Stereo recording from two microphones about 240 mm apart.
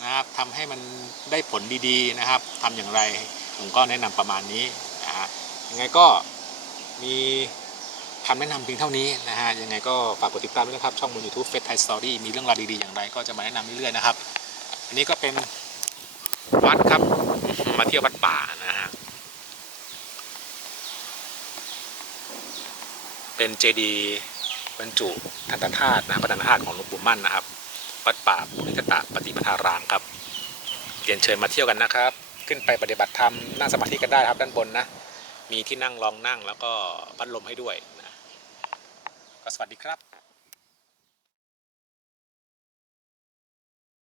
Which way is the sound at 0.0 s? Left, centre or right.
Centre.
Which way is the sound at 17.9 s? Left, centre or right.
Centre.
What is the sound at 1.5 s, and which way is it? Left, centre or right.
A man's voice, centre.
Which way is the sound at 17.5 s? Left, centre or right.
Centre.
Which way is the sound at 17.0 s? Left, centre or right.
Left.